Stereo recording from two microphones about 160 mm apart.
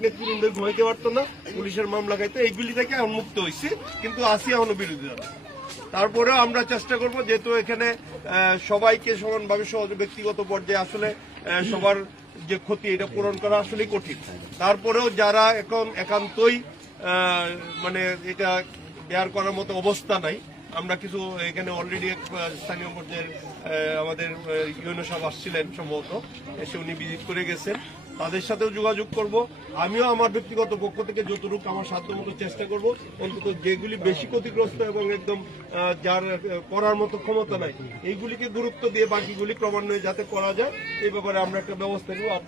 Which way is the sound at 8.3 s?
25° left (ahead or behind).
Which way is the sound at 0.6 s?
10° right (ahead or behind).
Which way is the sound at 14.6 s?
5° left (ahead or behind).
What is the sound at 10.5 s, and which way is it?
Speech, 25° left (ahead or behind).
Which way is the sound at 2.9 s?
Centre (ahead or behind).